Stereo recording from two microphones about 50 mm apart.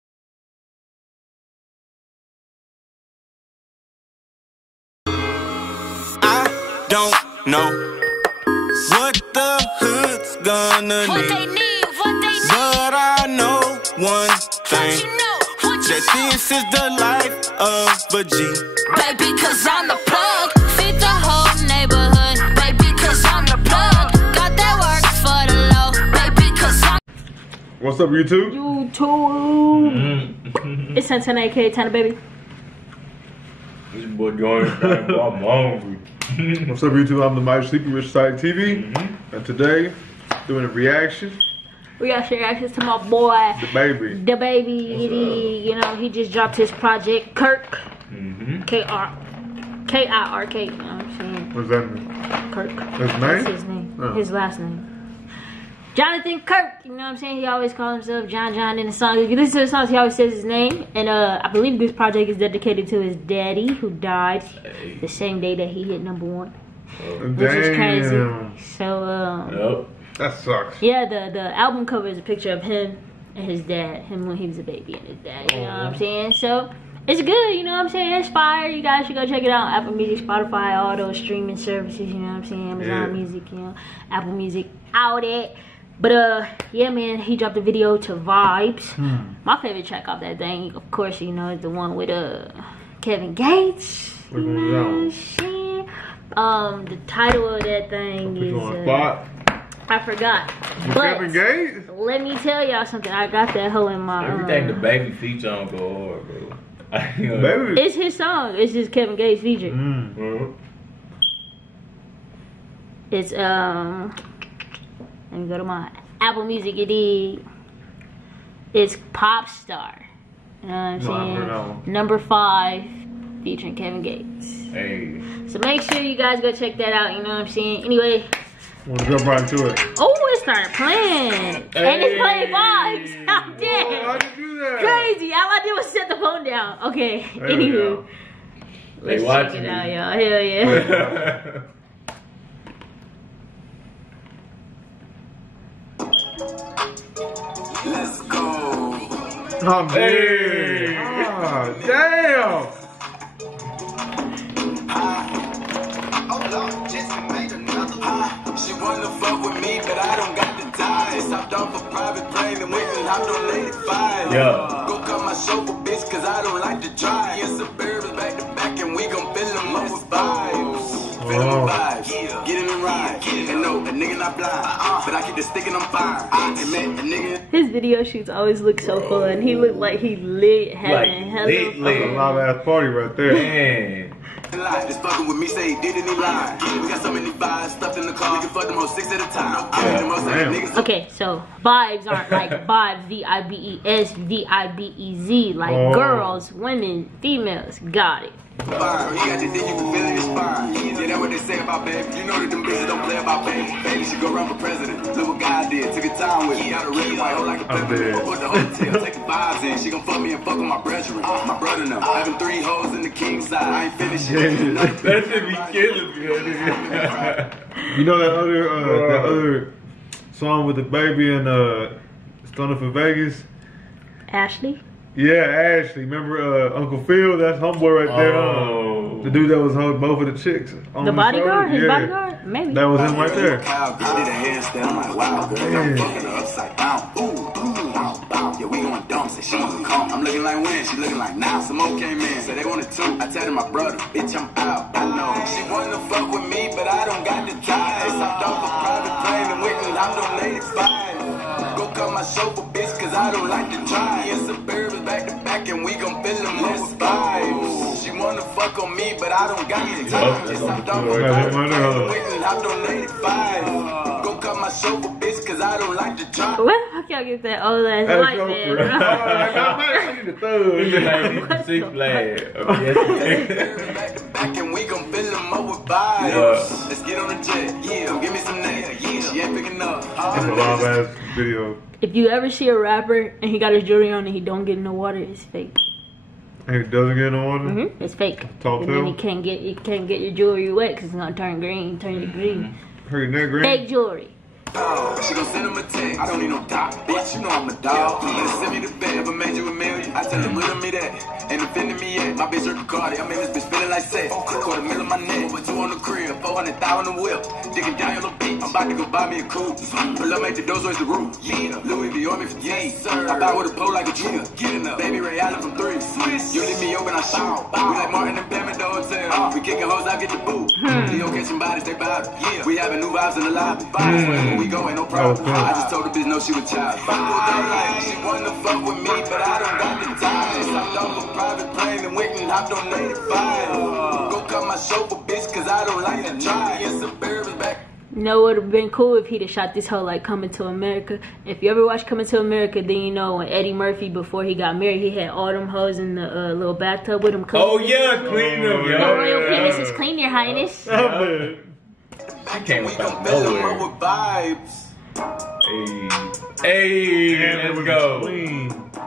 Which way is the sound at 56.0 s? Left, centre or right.
Right.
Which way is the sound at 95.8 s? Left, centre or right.
Right.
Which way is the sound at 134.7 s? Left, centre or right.
Right.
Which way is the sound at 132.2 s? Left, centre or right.
Right.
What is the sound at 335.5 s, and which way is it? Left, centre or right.
Speech, centre.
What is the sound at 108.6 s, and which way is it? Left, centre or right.
A woman's voice, right.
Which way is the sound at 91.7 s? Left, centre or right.
Right.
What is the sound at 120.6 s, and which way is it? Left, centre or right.
A woman's voice, right.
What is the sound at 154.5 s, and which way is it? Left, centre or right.
Music, centre.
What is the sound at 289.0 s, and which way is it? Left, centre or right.
A woman's voice, right.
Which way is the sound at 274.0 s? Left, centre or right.
Left.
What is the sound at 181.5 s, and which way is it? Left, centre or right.
Speech, left.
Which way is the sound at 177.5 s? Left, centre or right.
Right.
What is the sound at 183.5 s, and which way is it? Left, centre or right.
Speech, left.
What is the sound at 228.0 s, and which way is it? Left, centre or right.
A man's voice, centre.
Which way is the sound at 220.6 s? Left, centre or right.
Centre.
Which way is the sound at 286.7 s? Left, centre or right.
Centre.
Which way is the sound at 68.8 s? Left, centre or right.
Right.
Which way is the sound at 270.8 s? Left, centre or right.
Right.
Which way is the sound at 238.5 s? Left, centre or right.
Left.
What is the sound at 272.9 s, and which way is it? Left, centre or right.
A man's voice, right.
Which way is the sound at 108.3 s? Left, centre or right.
Right.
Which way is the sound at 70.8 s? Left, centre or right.
Right.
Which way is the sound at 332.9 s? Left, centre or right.
Centre.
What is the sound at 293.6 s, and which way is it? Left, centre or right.
A woman's voice, right.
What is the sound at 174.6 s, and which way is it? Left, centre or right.
Speech, centre.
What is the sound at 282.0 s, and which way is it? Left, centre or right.
A man's voice, right.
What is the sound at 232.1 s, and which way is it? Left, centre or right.
Speech, right.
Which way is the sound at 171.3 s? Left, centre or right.
Centre.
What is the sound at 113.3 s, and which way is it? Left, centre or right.
Speech, right.